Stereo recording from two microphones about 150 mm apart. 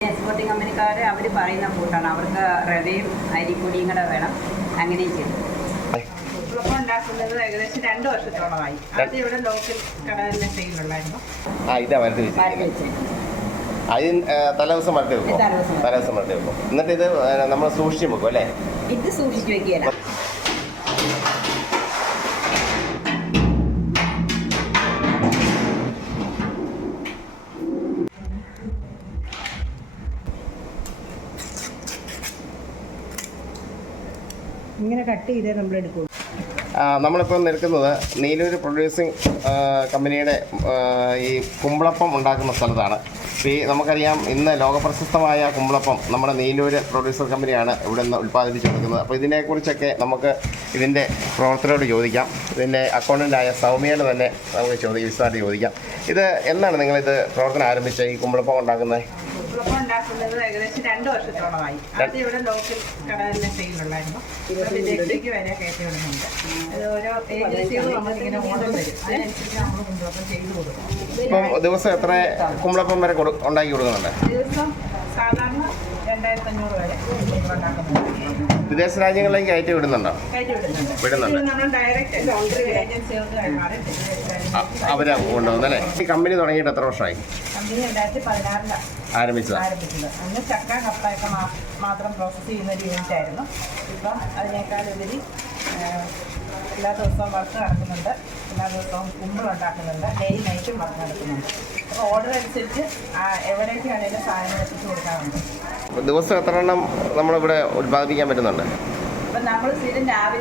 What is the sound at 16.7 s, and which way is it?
Speech, centre (ahead or behind).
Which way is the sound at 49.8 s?
Centre (ahead or behind).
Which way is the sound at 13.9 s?
Centre (ahead or behind).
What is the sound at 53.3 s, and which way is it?
Speech, centre (ahead or behind).